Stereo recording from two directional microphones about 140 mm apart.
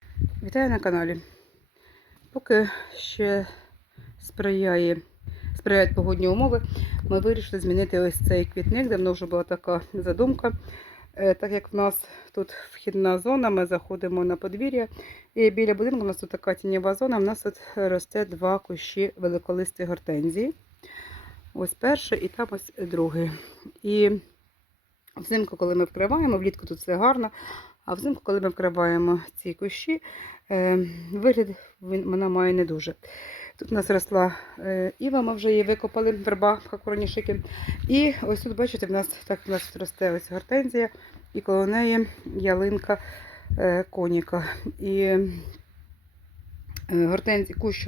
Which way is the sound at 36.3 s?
45° left (ahead or behind).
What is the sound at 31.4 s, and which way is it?
Speech, 70° left (ahead or behind).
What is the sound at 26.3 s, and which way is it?
Speech, 90° left.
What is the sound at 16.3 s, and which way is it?
Speech, 20° left (ahead or behind).